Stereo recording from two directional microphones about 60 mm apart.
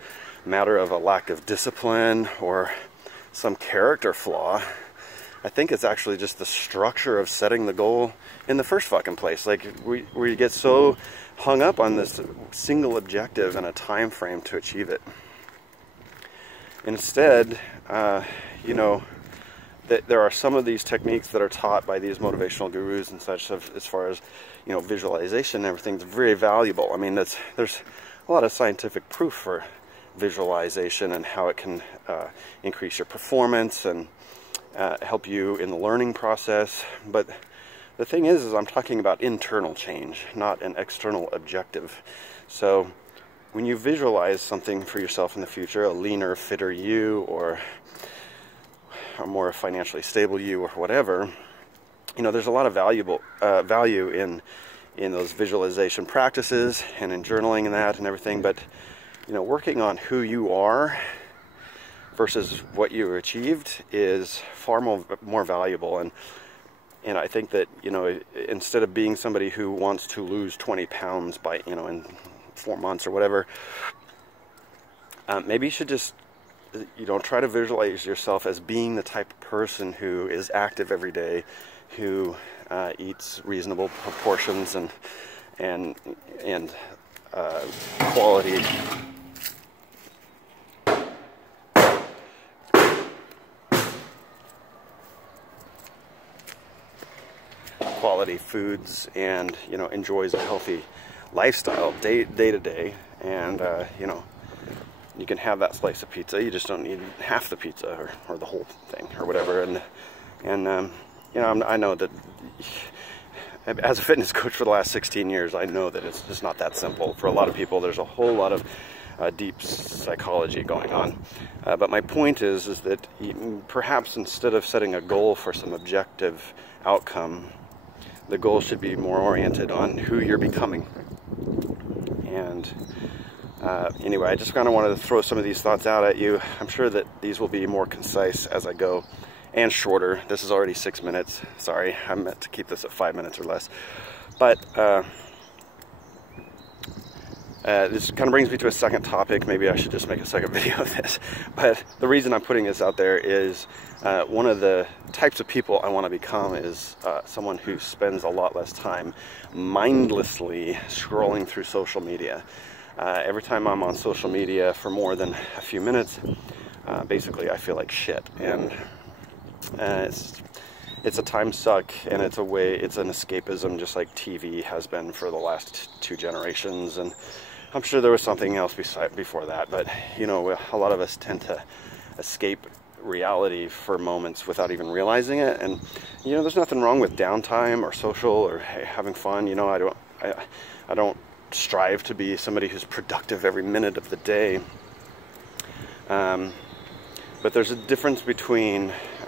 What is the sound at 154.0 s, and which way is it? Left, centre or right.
Speech, left.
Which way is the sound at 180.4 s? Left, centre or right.
Left.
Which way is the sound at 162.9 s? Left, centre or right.
Left.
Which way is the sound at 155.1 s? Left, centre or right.
Left.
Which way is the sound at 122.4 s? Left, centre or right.
Left.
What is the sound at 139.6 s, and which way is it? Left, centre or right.
Speech, left.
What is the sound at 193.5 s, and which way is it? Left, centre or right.
Speech, left.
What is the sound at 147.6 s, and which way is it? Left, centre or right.
Speech, centre.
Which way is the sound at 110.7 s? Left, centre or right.
Left.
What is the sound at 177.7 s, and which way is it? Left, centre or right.
Speech, left.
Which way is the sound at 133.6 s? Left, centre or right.
Left.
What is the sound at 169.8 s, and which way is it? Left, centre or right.
Speech, left.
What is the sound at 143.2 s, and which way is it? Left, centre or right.
Speech, left.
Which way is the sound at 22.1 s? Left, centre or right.
Left.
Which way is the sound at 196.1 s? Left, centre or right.
Left.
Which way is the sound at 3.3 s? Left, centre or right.
Left.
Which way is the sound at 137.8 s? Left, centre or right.
Left.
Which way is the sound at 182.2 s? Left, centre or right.
Left.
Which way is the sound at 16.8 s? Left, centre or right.
Left.